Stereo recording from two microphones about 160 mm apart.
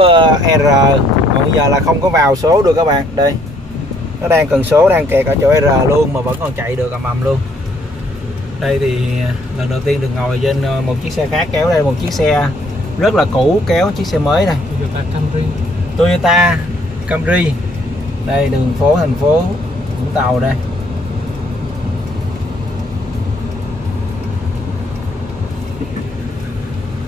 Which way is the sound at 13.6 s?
Centre (ahead or behind).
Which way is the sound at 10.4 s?
Centre (ahead or behind).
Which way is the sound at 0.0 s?
30° right (ahead or behind).